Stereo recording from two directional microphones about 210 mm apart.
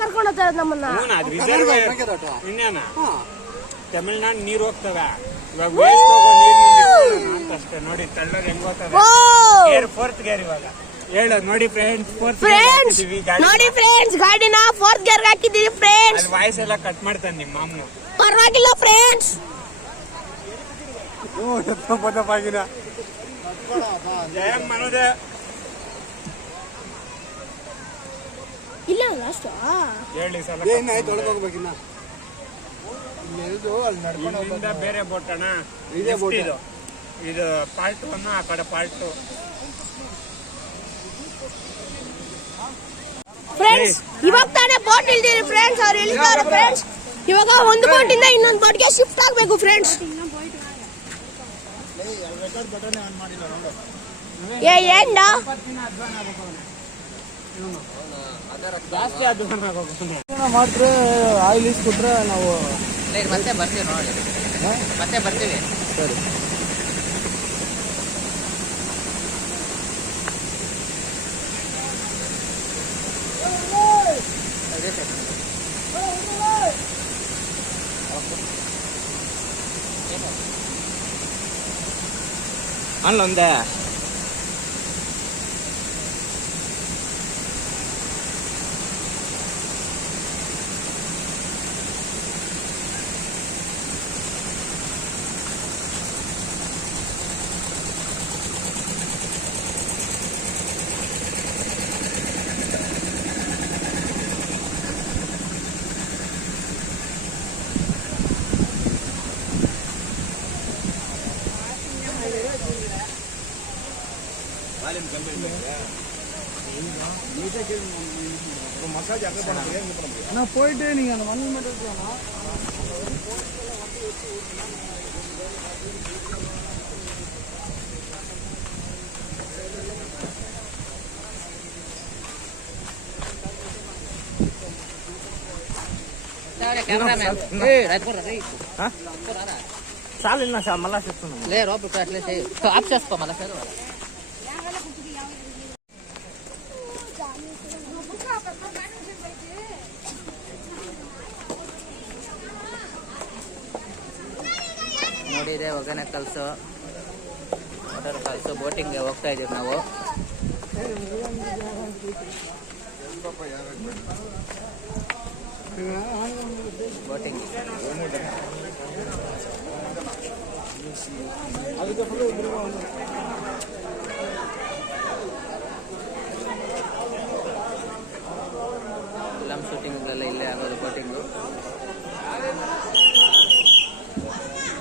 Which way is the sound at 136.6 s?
45° right (ahead or behind).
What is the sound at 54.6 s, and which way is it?
Speech, 5° left (ahead or behind).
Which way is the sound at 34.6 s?
40° left (ahead or behind).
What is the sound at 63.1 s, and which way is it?
Speech, 5° left (ahead or behind).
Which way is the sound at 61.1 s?
30° right (ahead or behind).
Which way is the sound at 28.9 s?
30° left (ahead or behind).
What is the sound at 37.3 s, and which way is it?
Speech, 45° left (ahead or behind).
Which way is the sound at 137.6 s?
50° right (ahead or behind).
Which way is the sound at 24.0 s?
40° left (ahead or behind).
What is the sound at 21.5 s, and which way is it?
Speech, 15° left (ahead or behind).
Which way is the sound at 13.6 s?
30° left (ahead or behind).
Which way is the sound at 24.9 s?
55° left (ahead or behind).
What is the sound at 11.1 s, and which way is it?
Speech, 50° right (ahead or behind).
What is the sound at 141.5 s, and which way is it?
Speech, 40° right (ahead or behind).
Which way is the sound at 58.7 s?
25° left (ahead or behind).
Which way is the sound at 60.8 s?
45° right (ahead or behind).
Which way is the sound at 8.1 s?
50° left (ahead or behind).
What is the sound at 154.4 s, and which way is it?
Children playing, 40° left (ahead or behind).